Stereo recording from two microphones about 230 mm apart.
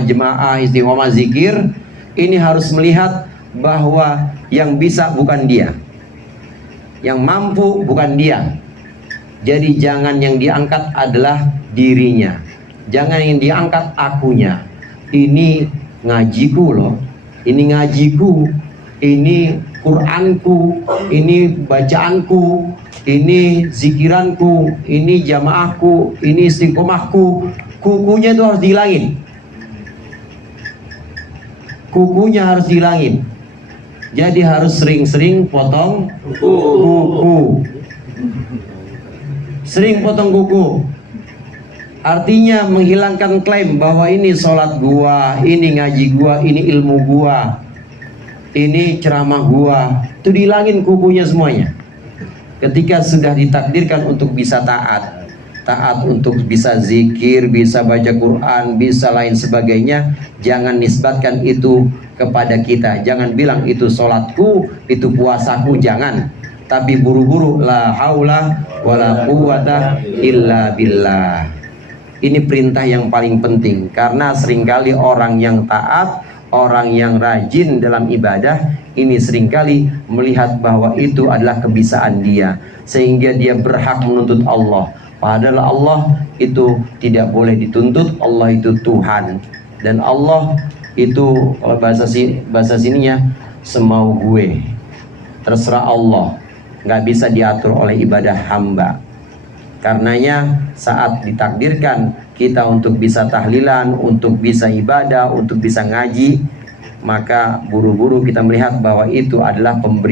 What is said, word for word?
jemaah istiqomah zikir ini harus melihat bahwa yang bisa bukan dia, yang mampu bukan dia. Jadi jangan yang diangkat adalah dirinya, jangan yang diangkat akunya. Ini ngajiku loh, ini ngajiku, ini Quranku, ini bacaanku, ini zikiranku, ini jamaahku, ini istiqomahku. Kukunya itu harus dihilangin, kukunya harus dihilangin. Jadi harus sering-sering potong kuku, sering potong kuku. Artinya menghilangkan klaim bahwa ini sholat gua, ini ngaji gua, ini ilmu gua, ini ceramah gua. Itu dihilangin kukunya semuanya. Ketika sudah ditakdirkan untuk bisa taat, taat untuk bisa zikir, bisa baca Quran, bisa lain sebagainya, jangan nisbatkan itu kepada kita. Jangan bilang itu sholatku, itu puasaku, jangan. Tapi buru-buru la haula wala quwata illa billah. Ini perintah yang paling penting, karena seringkali orang yang taat, orang yang rajin dalam ibadah, ini seringkali melihat bahwa itu adalah kebisaan dia, sehingga dia berhak menuntut Allah. Padahal Allah itu tidak boleh dituntut, Allah itu Tuhan. Dan Allah itu, kalau bahasa, bahasa sininya, semau gue, terserah Allah, nggak bisa diatur oleh ibadah hamba. Karenanya saat ditakdirkan kita untuk bisa tahlilan, untuk bisa ibadah, untuk bisa ngaji, maka buru-buru kita melihat bahwa itu adalah pemberian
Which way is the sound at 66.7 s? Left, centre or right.
Right.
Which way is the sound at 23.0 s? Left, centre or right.
Right.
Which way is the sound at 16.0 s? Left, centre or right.
Right.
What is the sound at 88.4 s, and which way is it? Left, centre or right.
Speech, right.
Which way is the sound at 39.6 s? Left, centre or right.
Right.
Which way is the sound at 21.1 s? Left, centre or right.
Right.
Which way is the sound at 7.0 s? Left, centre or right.
Right.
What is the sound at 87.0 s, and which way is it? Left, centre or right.
A man's voice, right.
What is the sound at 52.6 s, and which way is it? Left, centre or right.
Speech, right.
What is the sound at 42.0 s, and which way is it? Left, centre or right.
A man's voice, right.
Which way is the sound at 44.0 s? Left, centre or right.
Right.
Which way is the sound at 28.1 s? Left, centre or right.
Right.